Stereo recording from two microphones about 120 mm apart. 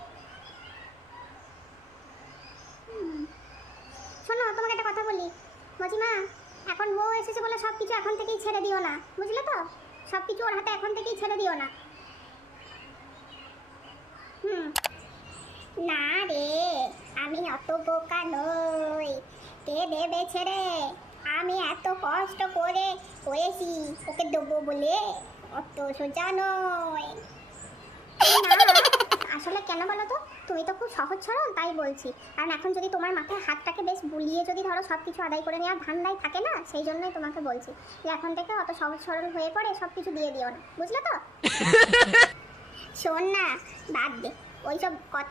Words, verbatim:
শোনো তোমাকে একটা কথা বলি, বলছি মা এখন বউ এসেছে বলে সব কিছু এখন থেকেই ছেড়ে দিও না, বুঝলে তো? সব কিছু ওর হাতে এখন থেকেই ছেড়ে দিও না। হুম না রে, আমি অত বোকা নই, কে দেবে ছেড়ে? আমি এত কষ্ট করে করেছি ওকে দেবো বলে, অত সোজা নয়। আসলে কেন বলো তো, তুমি তো খুব সহজ সরল তাই বলছি। কারণ এখন যদি তোমার মাথায় হাতটাকে বেশ বুলিয়ে যদি ধরো সব কিছু আদায় করে নেওয়ার ধান্দায় থাকে না, সেই জন্যই তোমাকে বলছি যে এখন থেকে অত সহজ সরল হয়ে পড়ে সব কিছু দিয়ে দিও না, বুঝলে তো? শোন না, বাদ দে ওইসব কথা।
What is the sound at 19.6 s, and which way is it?
A child's voice, 10° left (ahead or behind).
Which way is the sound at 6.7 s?
15° left (ahead or behind).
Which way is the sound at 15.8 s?
10° left (ahead or behind).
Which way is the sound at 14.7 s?
Centre (ahead or behind).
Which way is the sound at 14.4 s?
15° left (ahead or behind).